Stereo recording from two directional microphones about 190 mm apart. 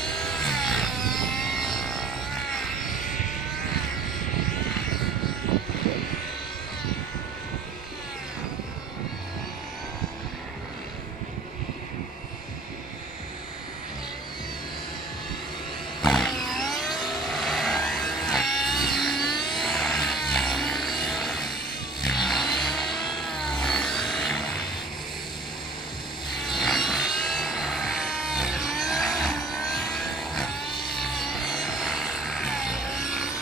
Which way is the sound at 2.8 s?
45° left (ahead or behind).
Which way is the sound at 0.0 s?
Centre (ahead or behind).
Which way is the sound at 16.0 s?
Centre (ahead or behind).